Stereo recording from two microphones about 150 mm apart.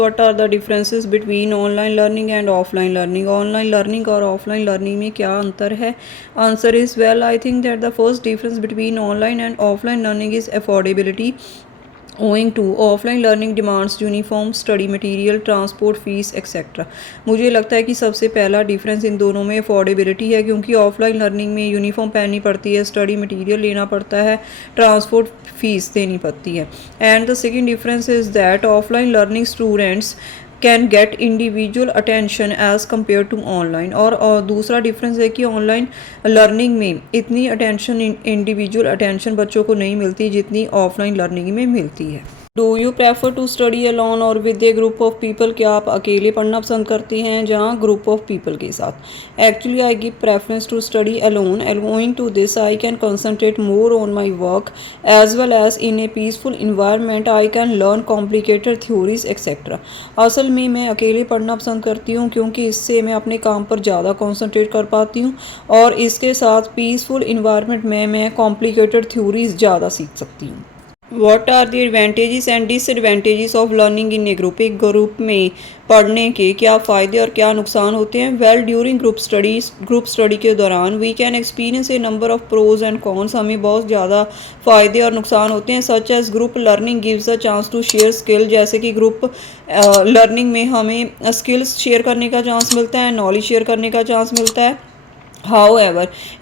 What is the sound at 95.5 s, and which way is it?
Speech, 45° left (ahead or behind).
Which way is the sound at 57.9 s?
35° left (ahead or behind).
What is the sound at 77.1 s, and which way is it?
Speech, 45° left (ahead or behind).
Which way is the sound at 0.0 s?
50° left (ahead or behind).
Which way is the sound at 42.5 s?
40° left (ahead or behind).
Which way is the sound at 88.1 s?
45° left (ahead or behind).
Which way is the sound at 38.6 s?
60° left (ahead or behind).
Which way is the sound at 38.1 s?
70° left (ahead or behind).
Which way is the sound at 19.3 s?
55° left (ahead or behind).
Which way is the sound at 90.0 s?
45° left (ahead or behind).